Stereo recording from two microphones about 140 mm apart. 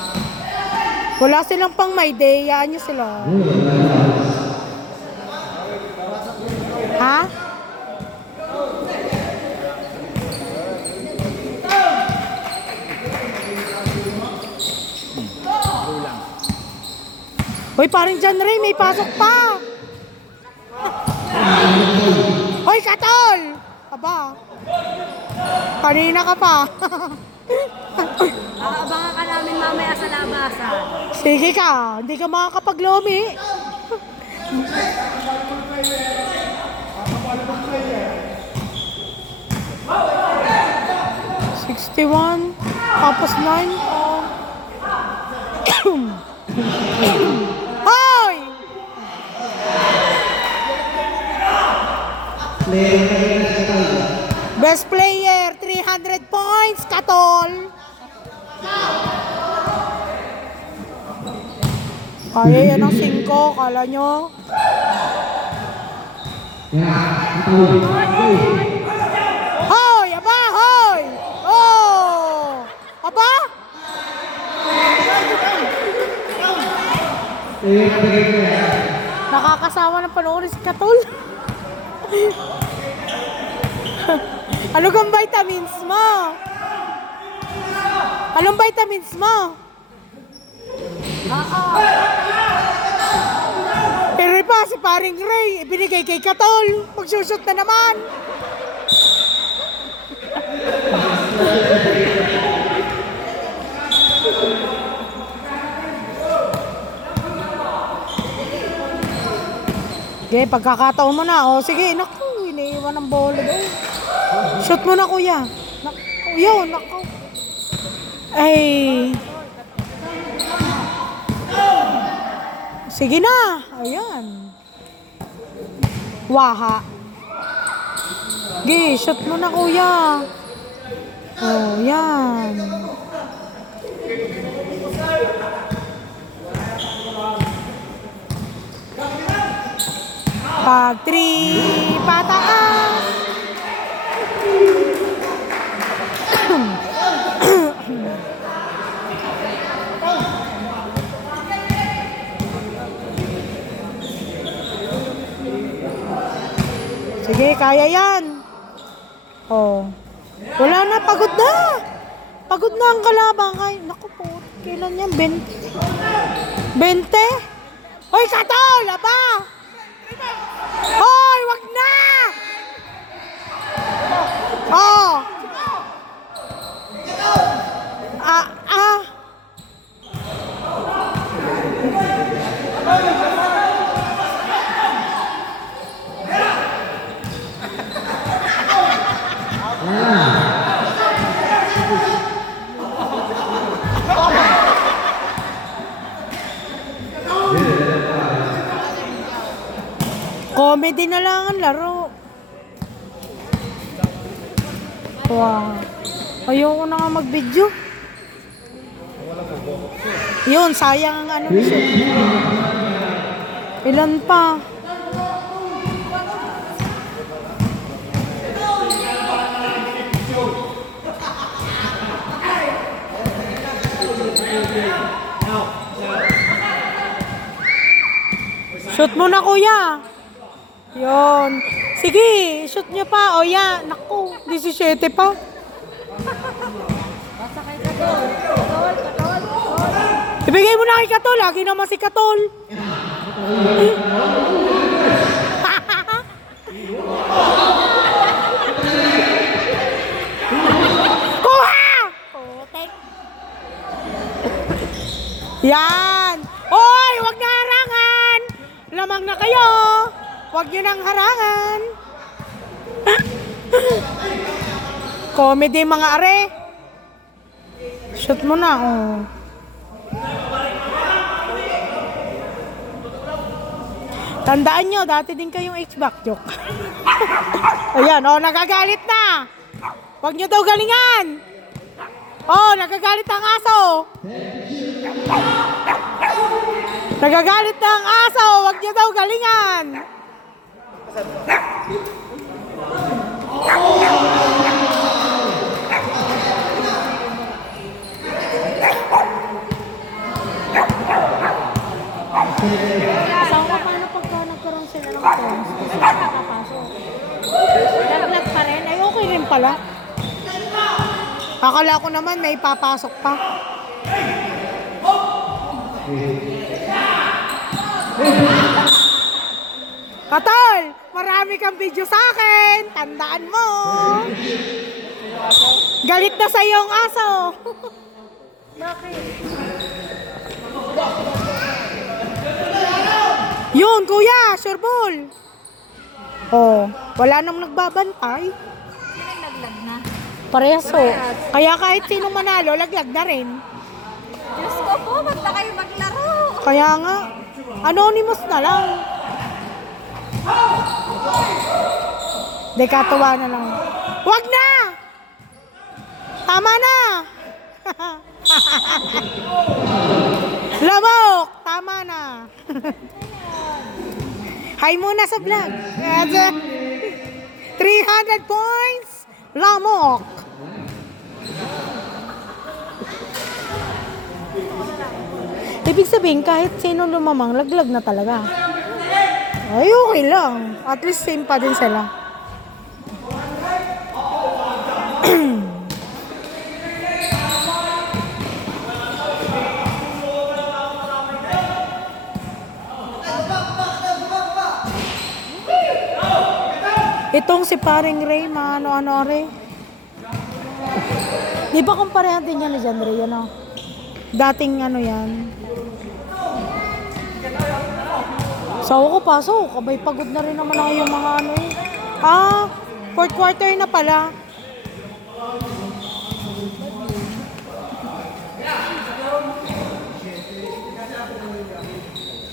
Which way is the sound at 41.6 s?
25° left (ahead or behind).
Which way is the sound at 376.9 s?
35° left (ahead or behind).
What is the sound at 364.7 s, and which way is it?
Speech, 20° left (ahead or behind).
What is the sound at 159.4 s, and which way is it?
Speech, 25° left (ahead or behind).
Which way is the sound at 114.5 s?
25° left (ahead or behind).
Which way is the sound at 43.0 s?
20° left (ahead or behind).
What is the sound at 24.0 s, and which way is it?
Speech, 30° left (ahead or behind).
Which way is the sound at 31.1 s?
30° left (ahead or behind).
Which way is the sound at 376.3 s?
50° left (ahead or behind).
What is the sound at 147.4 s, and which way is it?
Cough, 25° left (ahead or behind).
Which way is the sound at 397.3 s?
20° left (ahead or behind).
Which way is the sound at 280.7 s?
5° left (ahead or behind).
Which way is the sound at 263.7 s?
15° left (ahead or behind).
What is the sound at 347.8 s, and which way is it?
A woman's voice, 20° left (ahead or behind).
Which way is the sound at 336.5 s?
25° left (ahead or behind).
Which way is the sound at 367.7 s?
25° left (ahead or behind).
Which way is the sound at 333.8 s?
20° left (ahead or behind).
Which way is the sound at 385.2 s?
20° left (ahead or behind).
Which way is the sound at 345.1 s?
20° left (ahead or behind).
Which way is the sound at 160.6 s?
25° left (ahead or behind).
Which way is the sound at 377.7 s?
40° left (ahead or behind).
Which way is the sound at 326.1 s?
20° left (ahead or behind).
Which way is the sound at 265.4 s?
15° left (ahead or behind).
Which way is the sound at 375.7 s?
30° left (ahead or behind).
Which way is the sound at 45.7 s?
25° left (ahead or behind).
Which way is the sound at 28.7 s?
20° right (ahead or behind).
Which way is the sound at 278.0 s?
20° left (ahead or behind).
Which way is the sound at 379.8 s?
25° left (ahead or behind).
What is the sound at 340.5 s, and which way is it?
A woman's voice, 35° left (ahead or behind).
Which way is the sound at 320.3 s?
20° left (ahead or behind).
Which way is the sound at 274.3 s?
15° left (ahead or behind).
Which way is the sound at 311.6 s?
25° left (ahead or behind).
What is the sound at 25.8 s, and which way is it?
A woman's voice, 30° left (ahead or behind).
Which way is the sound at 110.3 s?
30° left (ahead or behind).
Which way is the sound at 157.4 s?
25° left (ahead or behind).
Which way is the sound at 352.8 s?
25° left (ahead or behind).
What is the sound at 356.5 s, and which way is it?
Speech, 25° left (ahead or behind).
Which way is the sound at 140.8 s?
20° left (ahead or behind).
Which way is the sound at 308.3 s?
55° left (ahead or behind).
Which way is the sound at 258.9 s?
10° left (ahead or behind).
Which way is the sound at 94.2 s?
25° left (ahead or behind).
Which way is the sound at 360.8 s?
20° left (ahead or behind).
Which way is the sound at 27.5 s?
30° left (ahead or behind).